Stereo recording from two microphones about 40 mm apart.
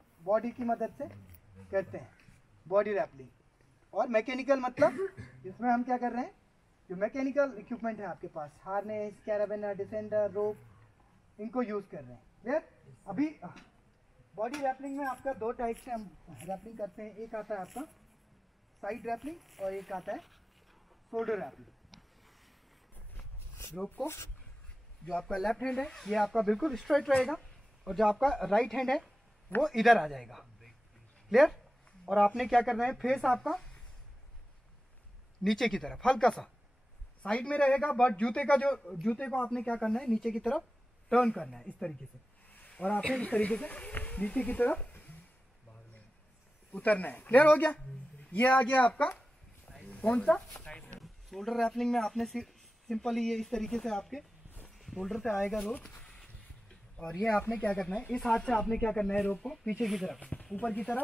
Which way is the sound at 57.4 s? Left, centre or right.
Left.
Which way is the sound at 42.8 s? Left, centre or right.
Left.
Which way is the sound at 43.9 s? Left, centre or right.
Left.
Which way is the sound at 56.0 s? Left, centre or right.
Centre.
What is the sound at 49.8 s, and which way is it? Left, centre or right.
Speech, left.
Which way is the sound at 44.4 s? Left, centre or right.
Left.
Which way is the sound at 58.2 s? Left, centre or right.
Centre.